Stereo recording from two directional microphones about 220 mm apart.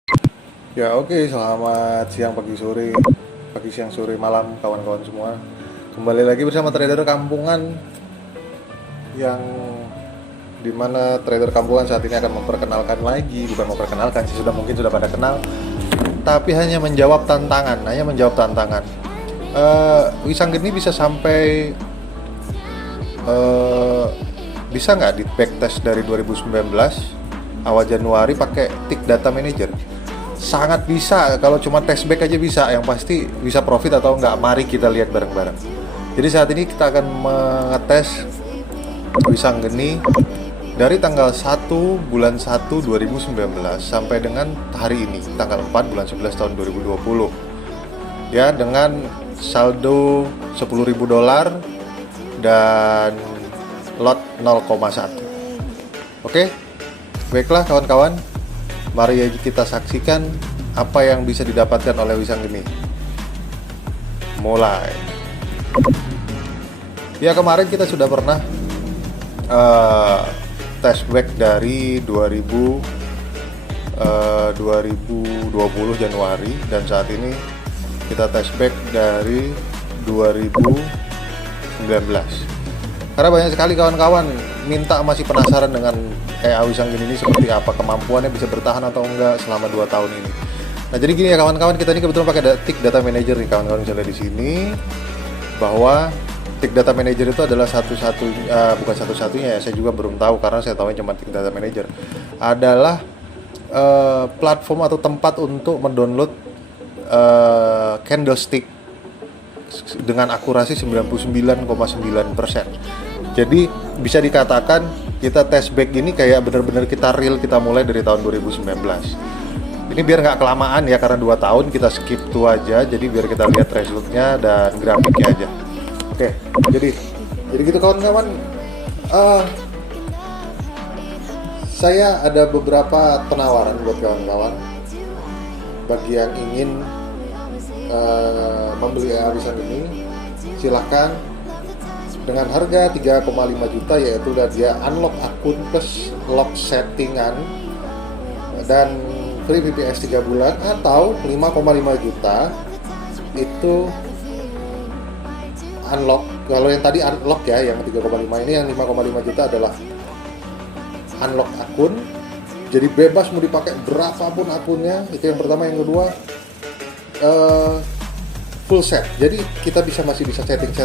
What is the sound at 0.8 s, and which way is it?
Speech, 25° left (ahead or behind).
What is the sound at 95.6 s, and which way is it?
A man's voice, centre (ahead or behind).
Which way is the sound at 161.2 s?
40° left (ahead or behind).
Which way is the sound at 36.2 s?
20° left (ahead or behind).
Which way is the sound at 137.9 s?
40° left (ahead or behind).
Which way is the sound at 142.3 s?
40° left (ahead or behind).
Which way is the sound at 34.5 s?
Centre (ahead or behind).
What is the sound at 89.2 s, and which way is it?
A man's voice, centre (ahead or behind).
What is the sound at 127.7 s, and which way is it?
A man's voice, 40° left (ahead or behind).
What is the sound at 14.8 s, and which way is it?
Speech, 20° left (ahead or behind).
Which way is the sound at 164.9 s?
40° left (ahead or behind).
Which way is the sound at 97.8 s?
20° left (ahead or behind).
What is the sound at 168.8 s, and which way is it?
A man's voice, 40° left (ahead or behind).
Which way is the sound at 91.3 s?
20° left (ahead or behind).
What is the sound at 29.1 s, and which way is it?
Speech, 20° left (ahead or behind).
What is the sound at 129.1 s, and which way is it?
Speech, 40° left (ahead or behind).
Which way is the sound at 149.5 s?
40° left (ahead or behind).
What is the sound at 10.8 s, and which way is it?
A man's voice, 30° left (ahead or behind).